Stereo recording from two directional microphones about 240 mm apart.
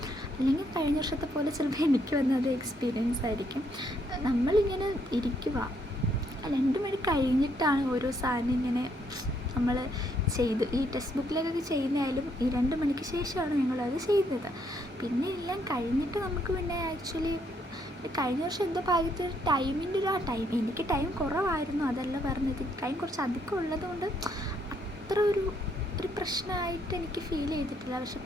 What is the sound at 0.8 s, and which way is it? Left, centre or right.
A woman's voice, centre.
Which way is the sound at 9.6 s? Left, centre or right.
Centre.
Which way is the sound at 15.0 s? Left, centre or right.
Centre.